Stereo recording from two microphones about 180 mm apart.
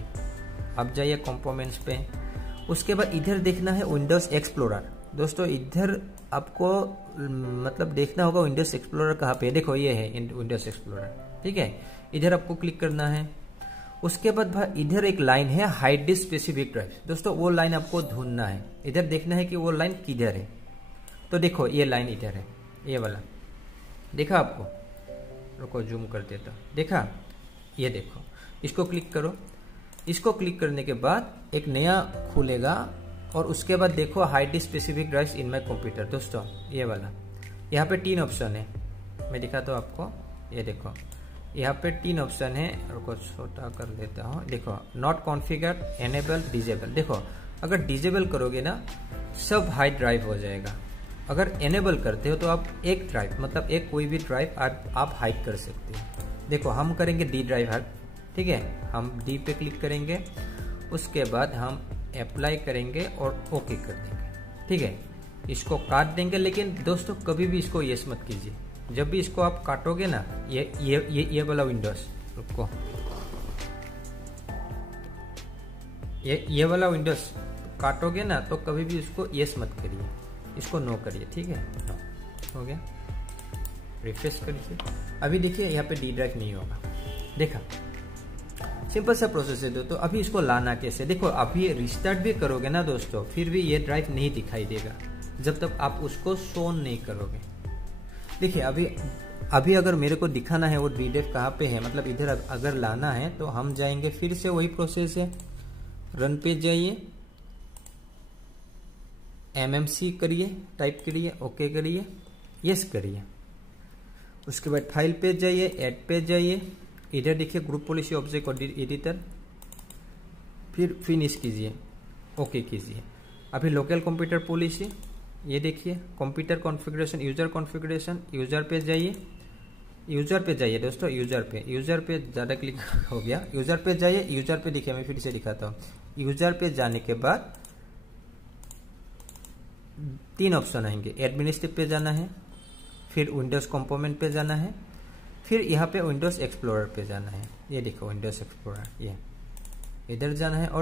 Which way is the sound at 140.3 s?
10° right (ahead or behind).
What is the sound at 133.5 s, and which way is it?
A man's voice, 20° right (ahead or behind).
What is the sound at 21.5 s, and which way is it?
A man's voice, 10° right (ahead or behind).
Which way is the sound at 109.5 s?
20° right (ahead or behind).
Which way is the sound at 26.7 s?
Centre (ahead or behind).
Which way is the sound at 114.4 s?
15° right (ahead or behind).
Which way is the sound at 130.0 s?
10° right (ahead or behind).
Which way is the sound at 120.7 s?
10° right (ahead or behind).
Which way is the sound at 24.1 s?
Centre (ahead or behind).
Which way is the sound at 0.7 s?
10° right (ahead or behind).